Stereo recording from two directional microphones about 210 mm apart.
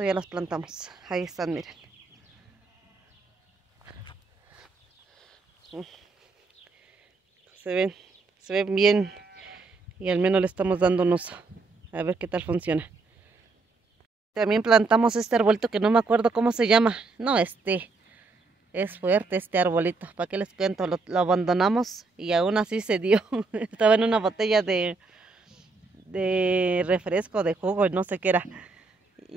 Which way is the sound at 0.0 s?
5° right (ahead or behind).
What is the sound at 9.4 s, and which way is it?
Speech, 5° right (ahead or behind).